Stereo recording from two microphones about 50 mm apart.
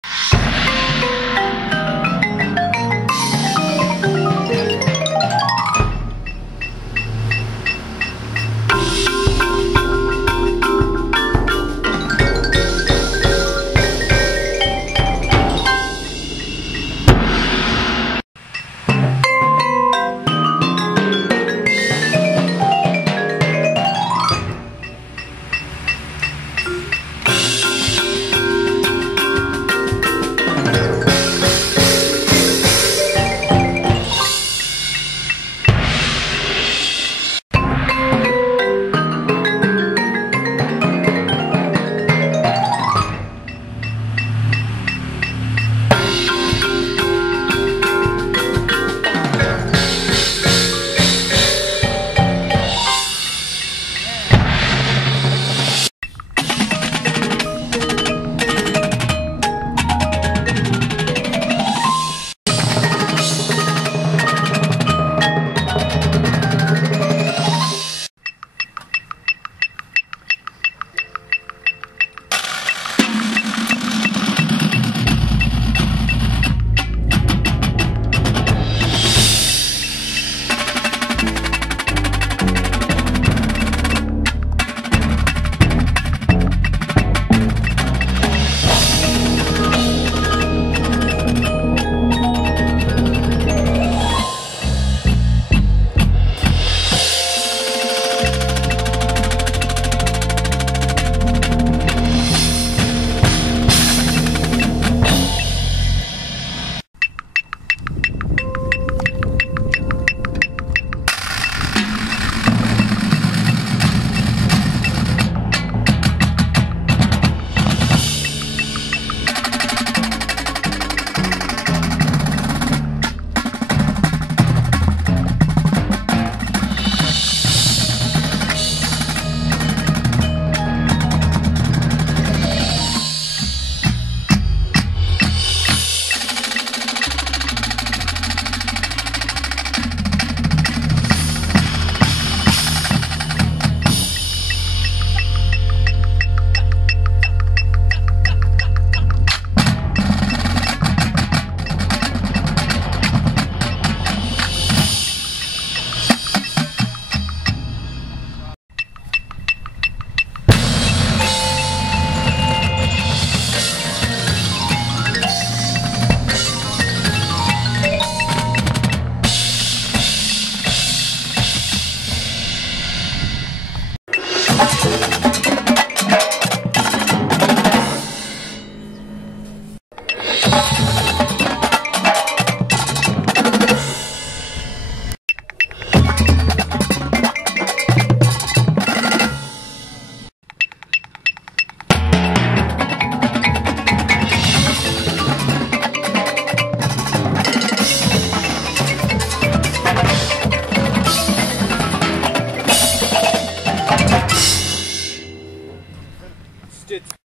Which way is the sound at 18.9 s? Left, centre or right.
Centre.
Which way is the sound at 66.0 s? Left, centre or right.
Right.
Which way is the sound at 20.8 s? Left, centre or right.
Centre.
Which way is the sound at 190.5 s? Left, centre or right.
Centre.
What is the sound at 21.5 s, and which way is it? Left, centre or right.
Music, left.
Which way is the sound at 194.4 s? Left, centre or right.
Centre.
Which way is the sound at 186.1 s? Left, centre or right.
Right.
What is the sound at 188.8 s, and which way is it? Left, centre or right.
Music, right.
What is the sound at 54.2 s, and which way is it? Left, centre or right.
Drum, centre.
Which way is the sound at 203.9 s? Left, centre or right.
Centre.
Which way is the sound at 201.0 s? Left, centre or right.
Centre.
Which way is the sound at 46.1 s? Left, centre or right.
Centre.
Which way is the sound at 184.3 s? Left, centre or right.
Right.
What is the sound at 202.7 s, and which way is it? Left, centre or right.
Music, centre.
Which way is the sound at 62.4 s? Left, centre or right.
Centre.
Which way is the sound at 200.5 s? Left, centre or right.
Left.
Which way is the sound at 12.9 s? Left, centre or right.
Right.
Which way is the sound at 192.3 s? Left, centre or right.
Centre.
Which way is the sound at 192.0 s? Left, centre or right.
Centre.